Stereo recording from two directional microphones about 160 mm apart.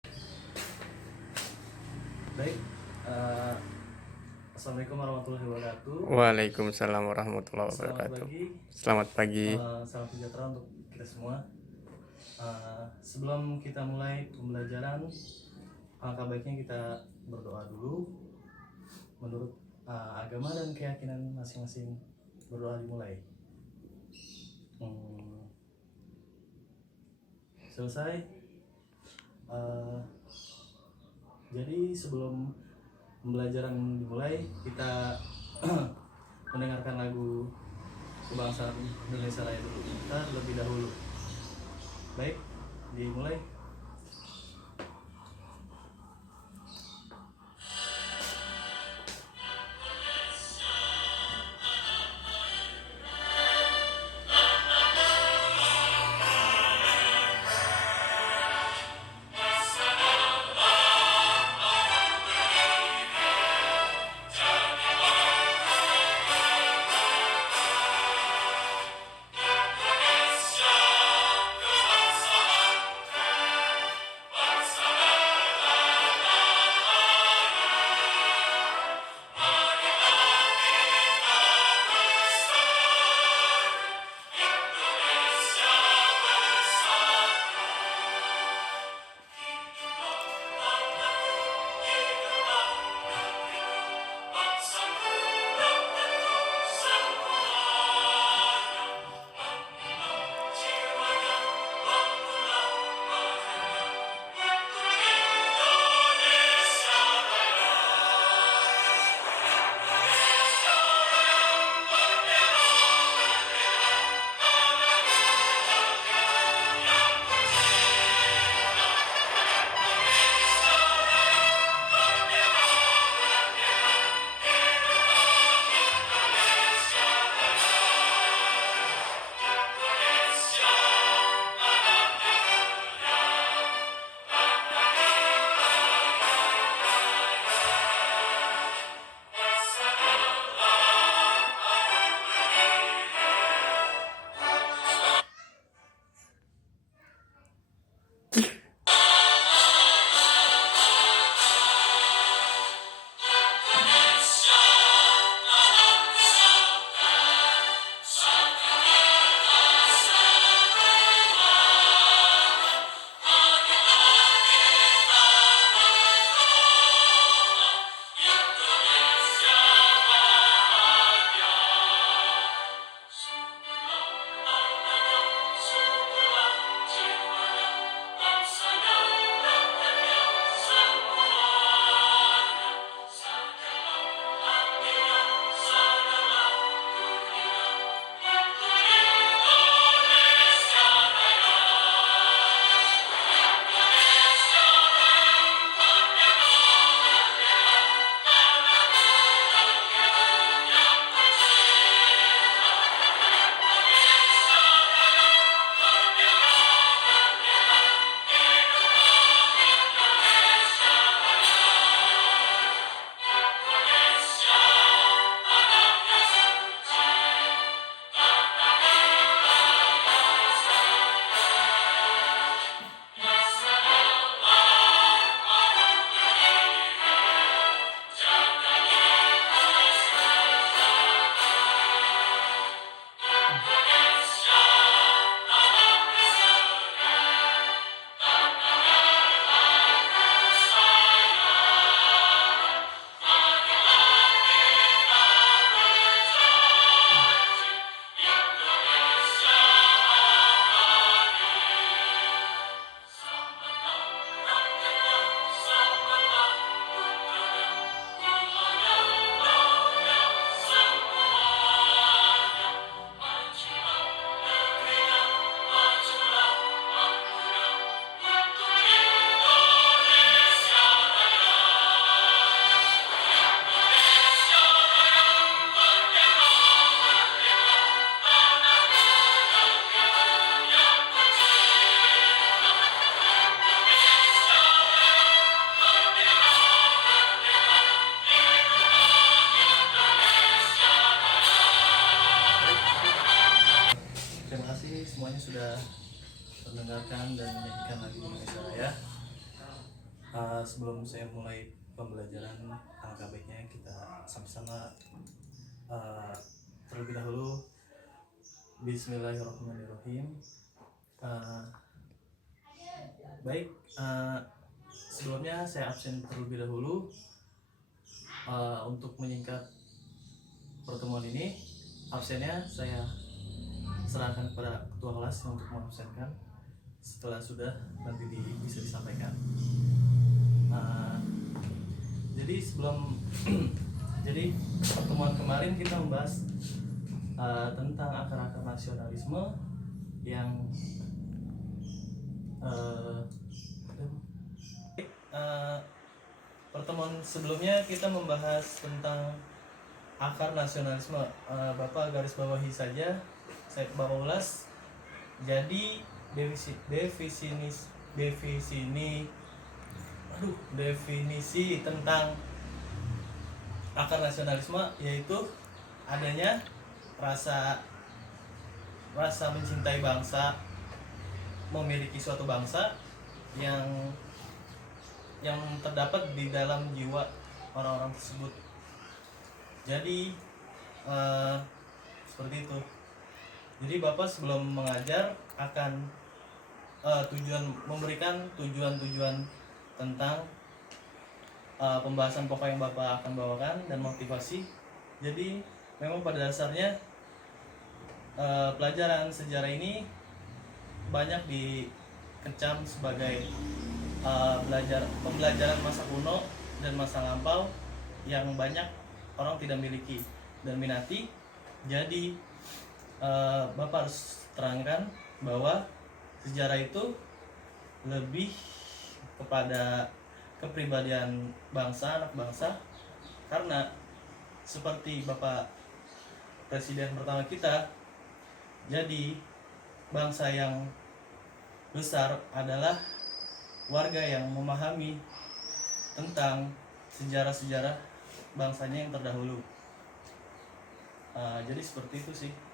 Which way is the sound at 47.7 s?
30° left (ahead or behind).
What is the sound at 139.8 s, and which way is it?
Music, 10° left (ahead or behind).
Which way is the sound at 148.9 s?
35° left (ahead or behind).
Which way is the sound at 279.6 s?
35° left (ahead or behind).